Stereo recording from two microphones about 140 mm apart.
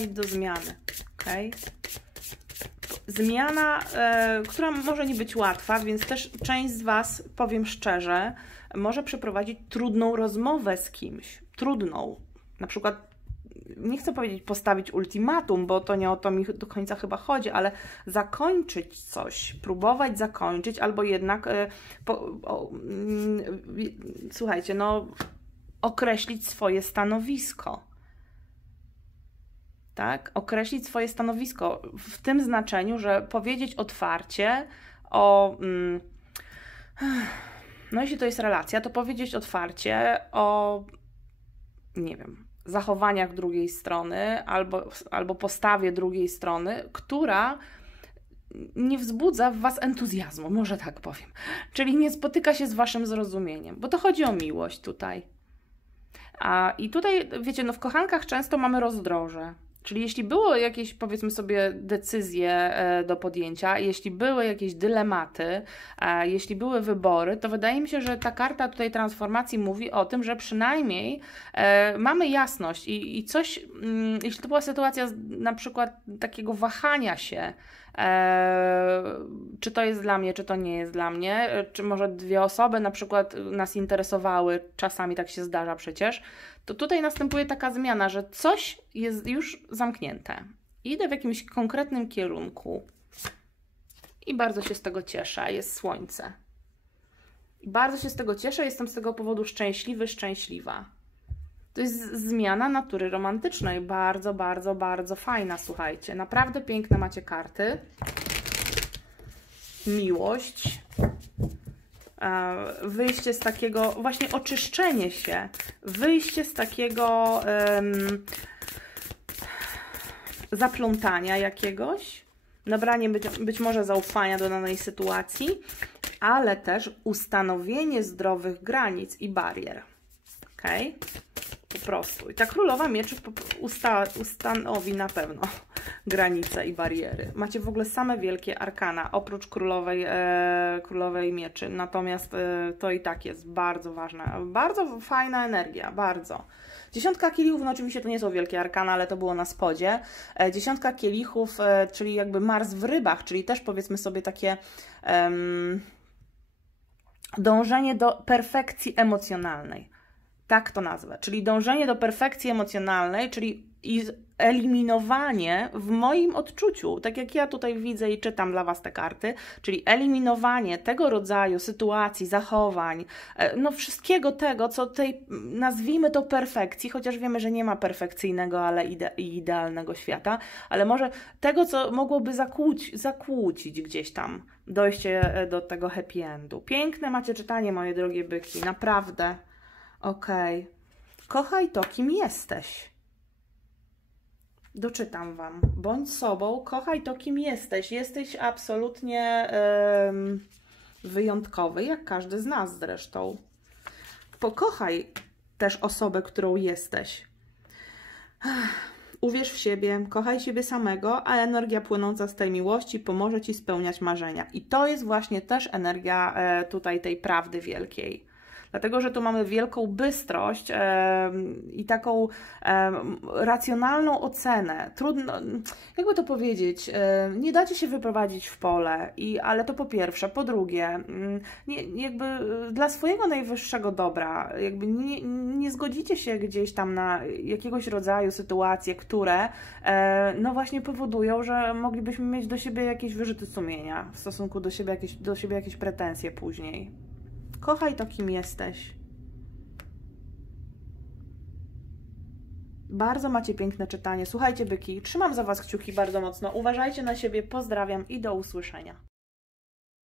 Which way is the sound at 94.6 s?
5° right (ahead or behind).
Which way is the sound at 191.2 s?
20° left (ahead or behind).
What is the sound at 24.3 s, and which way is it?
A woman's voice, centre (ahead or behind).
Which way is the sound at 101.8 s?
25° left (ahead or behind).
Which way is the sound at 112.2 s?
15° left (ahead or behind).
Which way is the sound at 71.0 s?
5° left (ahead or behind).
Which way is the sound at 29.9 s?
5° left (ahead or behind).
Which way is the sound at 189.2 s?
25° left (ahead or behind).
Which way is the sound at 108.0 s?
75° left (ahead or behind).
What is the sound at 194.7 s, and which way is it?
Speech, 20° left (ahead or behind).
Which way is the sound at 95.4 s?
5° left (ahead or behind).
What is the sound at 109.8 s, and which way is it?
Speech, 25° left (ahead or behind).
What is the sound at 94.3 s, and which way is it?
A woman's voice, centre (ahead or behind).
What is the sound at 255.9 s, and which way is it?
Speech, centre (ahead or behind).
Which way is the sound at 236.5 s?
20° left (ahead or behind).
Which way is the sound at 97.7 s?
20° left (ahead or behind).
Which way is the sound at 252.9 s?
25° left (ahead or behind).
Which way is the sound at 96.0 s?
20° left (ahead or behind).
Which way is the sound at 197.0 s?
5° right (ahead or behind).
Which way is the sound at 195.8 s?
35° left (ahead or behind).